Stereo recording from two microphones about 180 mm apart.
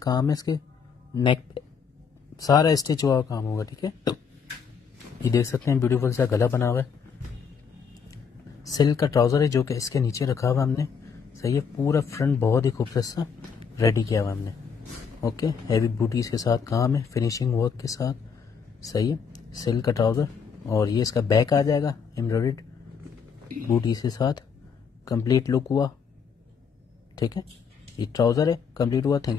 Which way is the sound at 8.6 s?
20° left (ahead or behind).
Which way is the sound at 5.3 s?
15° left (ahead or behind).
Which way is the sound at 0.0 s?
20° left (ahead or behind).